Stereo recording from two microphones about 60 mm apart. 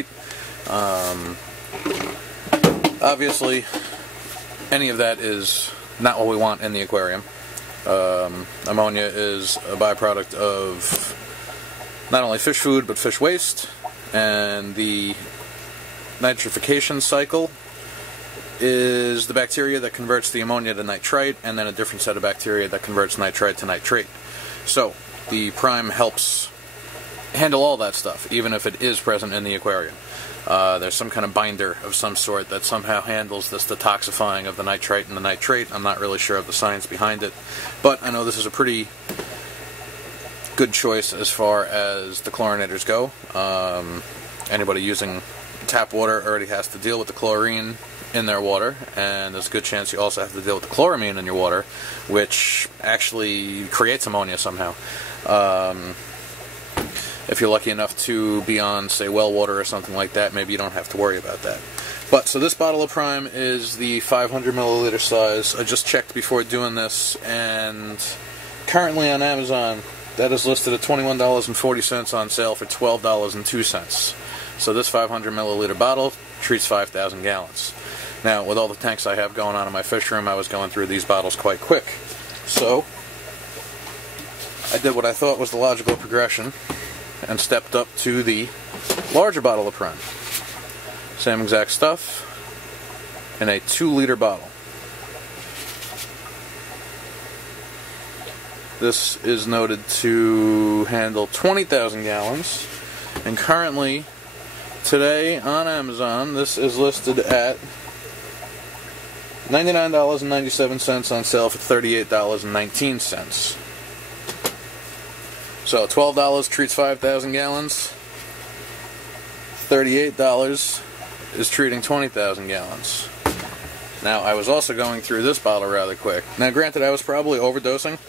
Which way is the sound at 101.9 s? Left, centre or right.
Right.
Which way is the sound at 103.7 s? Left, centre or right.
Right.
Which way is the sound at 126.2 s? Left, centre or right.
Right.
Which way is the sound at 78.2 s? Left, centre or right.
Right.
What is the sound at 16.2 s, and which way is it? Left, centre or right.
Speech, right.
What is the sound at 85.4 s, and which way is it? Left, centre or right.
Speech, right.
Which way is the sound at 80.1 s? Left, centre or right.
Right.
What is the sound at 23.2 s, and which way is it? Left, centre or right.
Speech, right.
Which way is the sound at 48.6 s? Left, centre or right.
Right.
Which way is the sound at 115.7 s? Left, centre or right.
Right.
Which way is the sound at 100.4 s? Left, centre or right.
Right.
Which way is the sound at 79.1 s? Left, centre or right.
Right.